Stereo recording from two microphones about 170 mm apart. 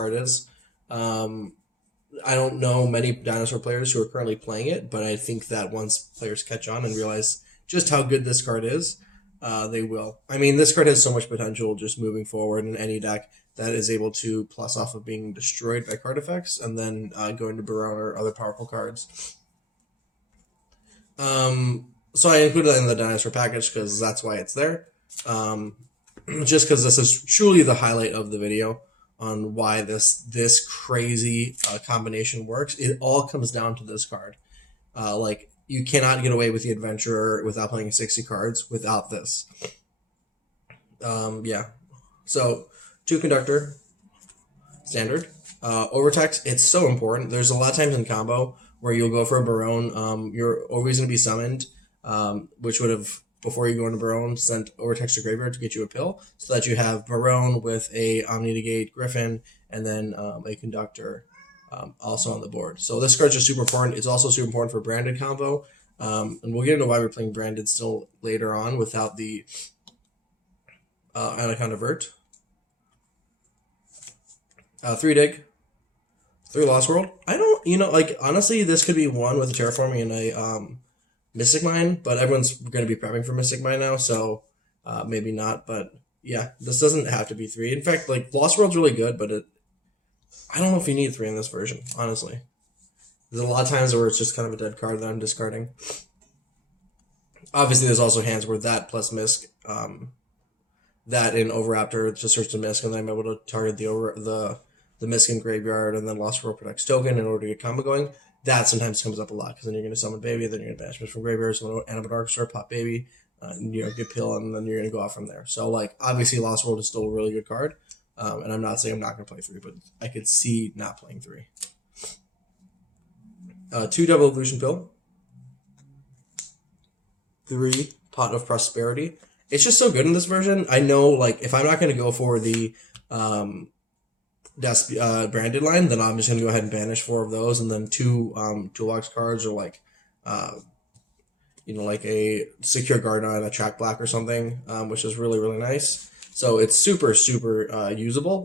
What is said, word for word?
is. Um, I don't know many Dinosaur players who are currently playing it, but I think that once players catch on and realize just how good this card is, uh, they will. I mean, this card has so much potential just moving forward in any deck that is able to plus off of being destroyed by card effects and then uh, go into Baronne or other powerful cards. Um, so I included that in the Dinosaur package because that's why it's there. Um, just because this is truly the highlight of the video on why this this crazy uh, combination works. It all comes down to this card. Uh, like, you cannot get away with the Adventurer without playing sixty cards without this. Um, yeah. So, two Conductor, standard. Uh, Overtext, it's so important. There's a lot of times in combo where you'll go for a Baronne. Um, you're always going to be summoned, um, which would have, before you go into Baronne, sent Overtext to Graveyard to get you a pill, so that you have Baronne with a Omni-Negate Griffin and then um, a Conductor um, also on the board. So this card's just super important. It's also super important for branded combo, um, and we'll get into why we're playing branded still later on without the uh, Anaconda Vert. Uh, three Dig. Three Lost World. I don't, you know, like, honestly, this could be one with a Terraforming and a um, Mystic Mine, but everyone's going to be prepping for Mystic Mine now, so uh, maybe not. But yeah, this doesn't have to be three. In fact, like, Lost World's really good, but it, I don't know if you need three in this version, honestly. There's a lot of times where it's just kind of a dead card that I'm discarding. Obviously, there's also hands where that plus Misk, um, that in Overraptor just search the Misk, and then I'm able to target the over the the Misk in Graveyard, and then Lost World protects token in order to get combo going. That sometimes comes up a lot, because then you're going to summon Baby, then you're going to banish Misk from Graveyard, summon Animal Orchestra, pop Baby, uh, and, you know, get Pill, and then you're going to go off from there. So, like, obviously Lost World is still a really good card, um, and I'm not saying I'm not going to play three, but I could see not playing three. Uh, two Double Evolution Pill. Three Pot of Prosperity. It's just so good in this version. I know, like, if I'm not going to go for the um, Des- uh, branded line, then I'm just going to go ahead and banish four of those, and then two um, toolbox cards, or like, uh, you know, like a Secure Garden and a Track Black or something, um, which is really, really nice. So it's super, super uh, usable.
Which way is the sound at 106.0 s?
50° left (ahead or behind).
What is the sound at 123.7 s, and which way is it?
Speech, 45° left (ahead or behind).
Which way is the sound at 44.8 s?
45° left (ahead or behind).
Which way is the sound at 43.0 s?
45° left (ahead or behind).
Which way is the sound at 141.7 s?
45° left (ahead or behind).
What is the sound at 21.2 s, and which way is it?
Speech, 45° left (ahead or behind).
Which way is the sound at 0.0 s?
45° left (ahead or behind).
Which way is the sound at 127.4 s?
30° left (ahead or behind).